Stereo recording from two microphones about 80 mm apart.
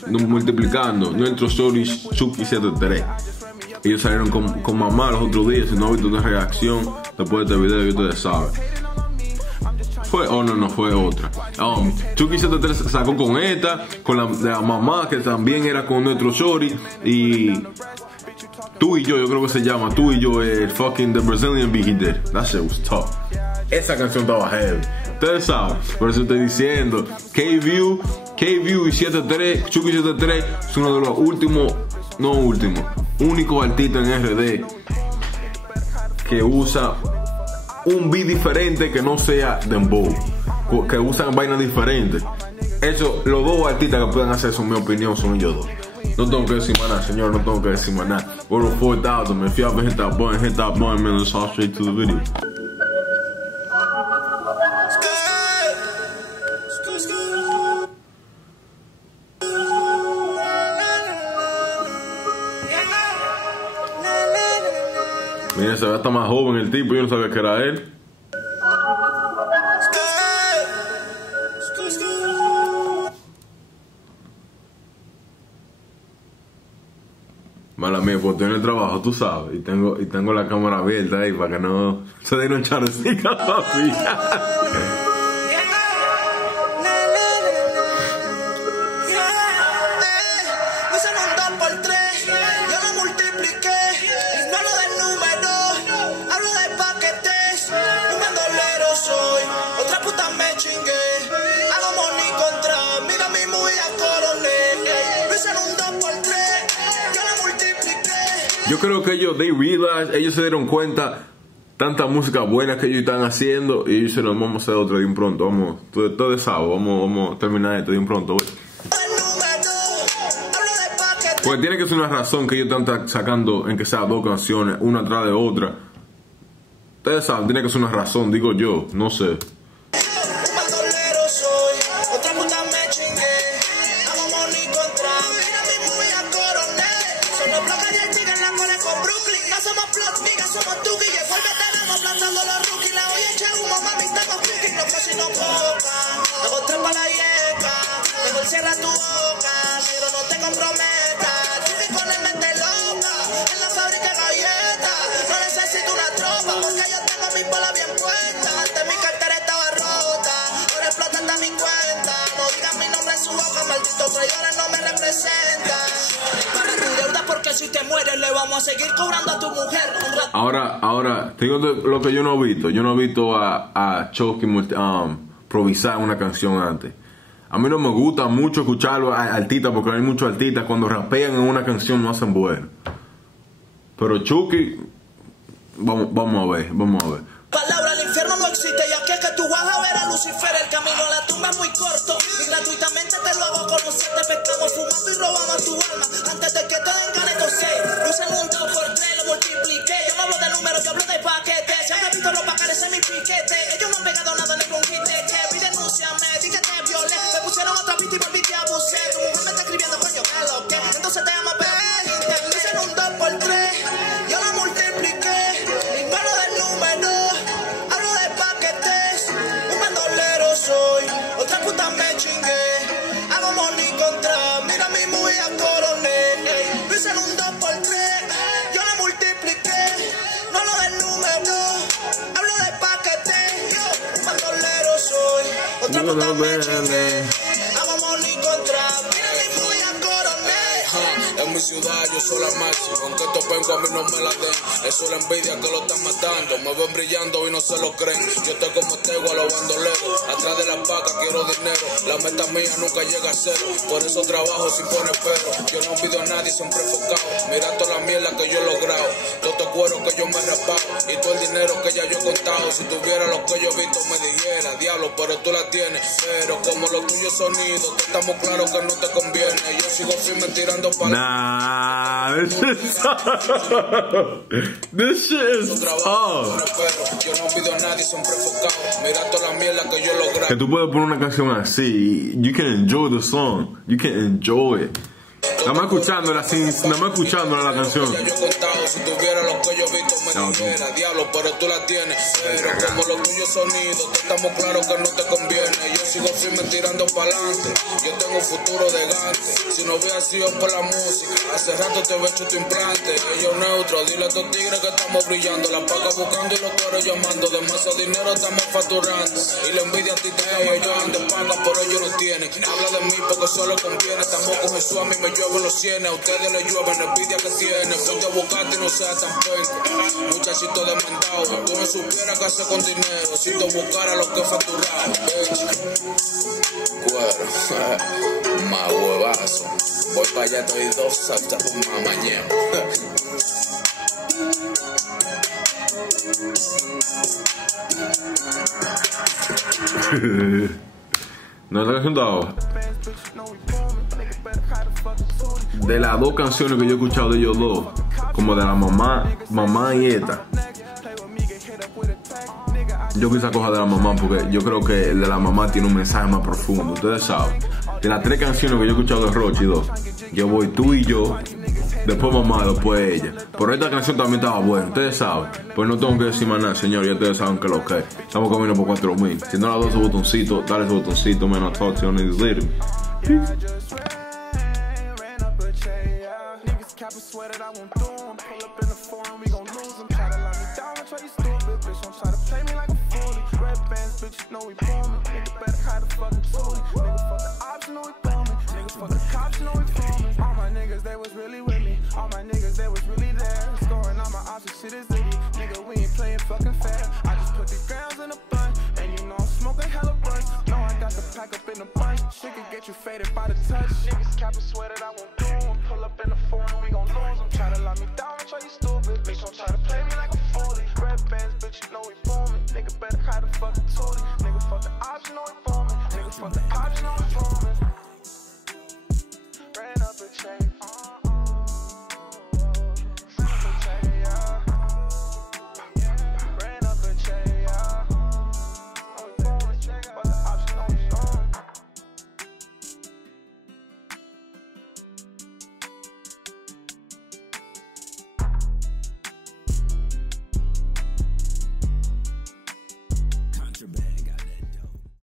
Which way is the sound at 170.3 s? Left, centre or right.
Left.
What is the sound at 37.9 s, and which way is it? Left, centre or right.
Speech, left.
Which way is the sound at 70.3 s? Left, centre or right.
Right.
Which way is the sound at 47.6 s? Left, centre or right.
Centre.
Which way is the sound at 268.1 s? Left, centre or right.
Right.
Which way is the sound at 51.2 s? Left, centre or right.
Centre.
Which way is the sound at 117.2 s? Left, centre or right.
Centre.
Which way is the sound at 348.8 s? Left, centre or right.
Centre.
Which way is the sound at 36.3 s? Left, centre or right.
Centre.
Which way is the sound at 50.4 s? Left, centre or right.
Left.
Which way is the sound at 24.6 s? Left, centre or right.
Centre.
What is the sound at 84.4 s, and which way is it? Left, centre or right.
Music, right.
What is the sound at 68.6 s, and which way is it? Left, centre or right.
Music, right.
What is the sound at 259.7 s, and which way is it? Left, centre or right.
Music, right.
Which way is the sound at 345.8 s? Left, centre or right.
Left.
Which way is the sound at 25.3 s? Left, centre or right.
Centre.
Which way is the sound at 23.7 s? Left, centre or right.
Left.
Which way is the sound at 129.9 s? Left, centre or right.
Right.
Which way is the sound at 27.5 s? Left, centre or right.
Centre.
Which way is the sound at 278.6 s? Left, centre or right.
Right.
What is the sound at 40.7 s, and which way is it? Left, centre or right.
Speech, centre.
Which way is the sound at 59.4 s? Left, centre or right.
Right.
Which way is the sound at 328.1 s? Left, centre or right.
Right.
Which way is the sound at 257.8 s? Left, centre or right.
Right.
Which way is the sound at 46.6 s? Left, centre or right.
Centre.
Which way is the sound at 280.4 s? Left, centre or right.
Left.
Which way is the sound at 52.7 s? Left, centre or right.
Right.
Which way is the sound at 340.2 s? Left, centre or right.
Left.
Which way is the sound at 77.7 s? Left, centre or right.
Left.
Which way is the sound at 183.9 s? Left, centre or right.
Centre.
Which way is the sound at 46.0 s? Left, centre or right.
Centre.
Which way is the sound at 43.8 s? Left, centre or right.
Left.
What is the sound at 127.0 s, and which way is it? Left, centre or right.
A man's voice, left.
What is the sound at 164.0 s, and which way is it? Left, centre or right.
Music, right.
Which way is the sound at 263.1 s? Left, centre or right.
Right.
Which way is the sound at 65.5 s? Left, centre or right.
Left.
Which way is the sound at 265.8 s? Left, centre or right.
Right.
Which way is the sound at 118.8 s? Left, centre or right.
Right.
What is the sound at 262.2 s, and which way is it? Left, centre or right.
Music, right.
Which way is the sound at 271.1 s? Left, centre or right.
Left.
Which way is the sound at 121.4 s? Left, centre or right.
Left.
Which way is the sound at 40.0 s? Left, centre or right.
Centre.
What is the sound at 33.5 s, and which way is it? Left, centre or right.
A man's voice, centre.